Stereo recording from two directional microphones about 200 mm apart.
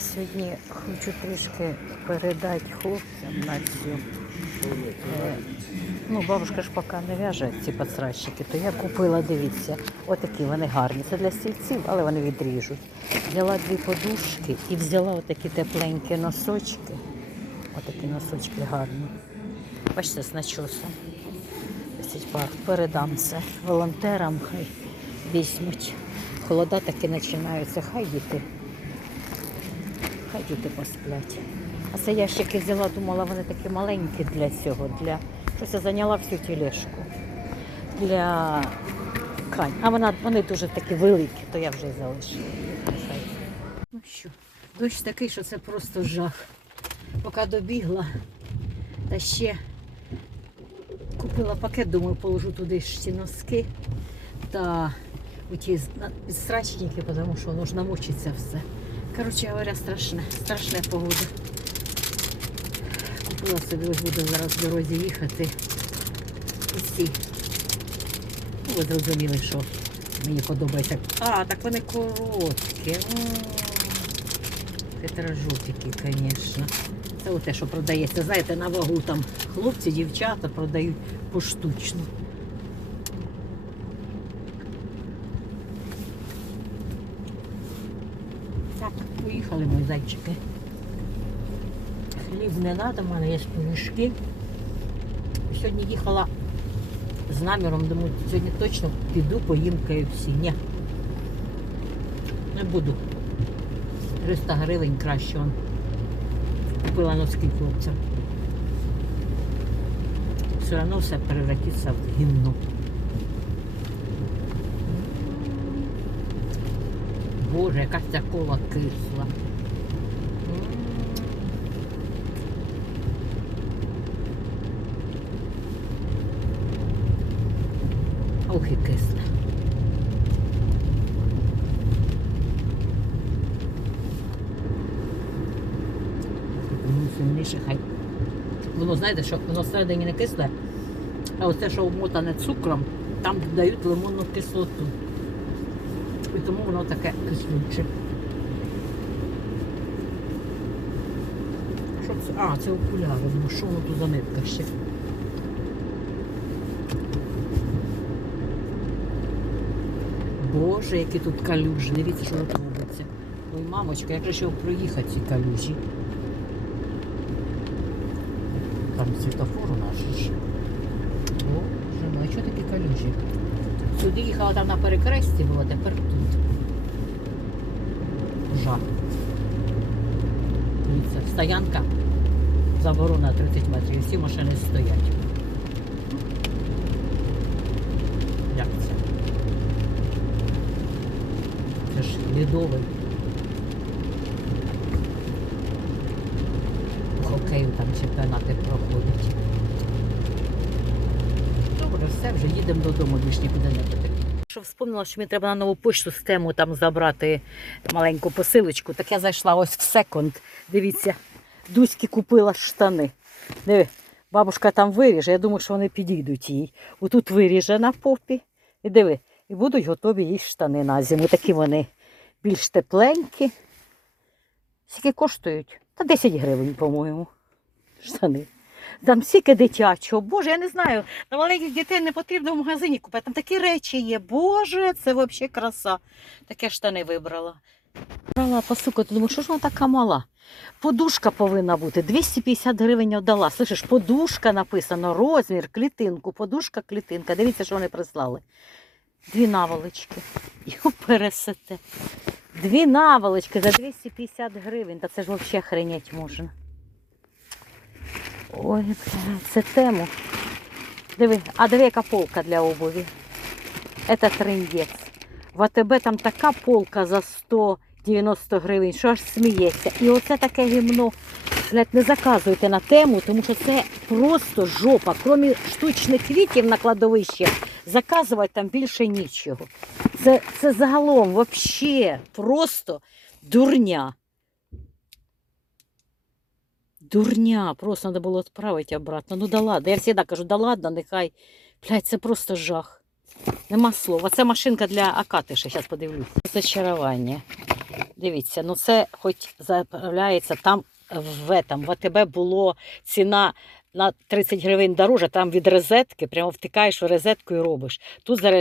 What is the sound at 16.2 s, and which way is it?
Speech, 15° right (ahead or behind).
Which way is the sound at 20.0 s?
Centre (ahead or behind).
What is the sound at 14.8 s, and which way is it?
Speech, 35° right (ahead or behind).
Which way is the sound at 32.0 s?
15° right (ahead or behind).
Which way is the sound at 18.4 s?
10° right (ahead or behind).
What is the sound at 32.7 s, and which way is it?
Speech, centre (ahead or behind).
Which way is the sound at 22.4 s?
15° right (ahead or behind).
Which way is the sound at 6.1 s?
Centre (ahead or behind).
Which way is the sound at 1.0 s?
15° right (ahead or behind).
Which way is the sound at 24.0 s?
25° right (ahead or behind).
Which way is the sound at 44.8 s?
10° right (ahead or behind).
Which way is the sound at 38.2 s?
10° right (ahead or behind).